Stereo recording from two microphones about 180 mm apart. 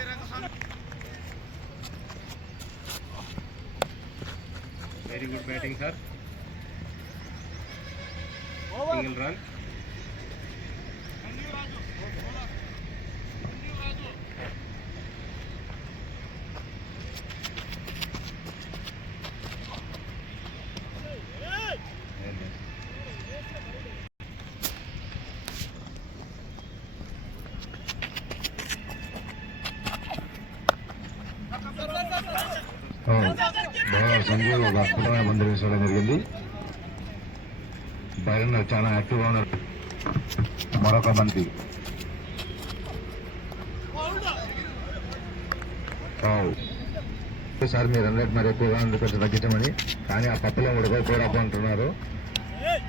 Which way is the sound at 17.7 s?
40° left (ahead or behind).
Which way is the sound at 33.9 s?
70° left (ahead or behind).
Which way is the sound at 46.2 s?
60° left (ahead or behind).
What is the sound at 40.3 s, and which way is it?
Speech, 40° left (ahead or behind).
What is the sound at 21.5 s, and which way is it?
Vehicle, 25° left (ahead or behind).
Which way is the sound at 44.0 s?
30° left (ahead or behind).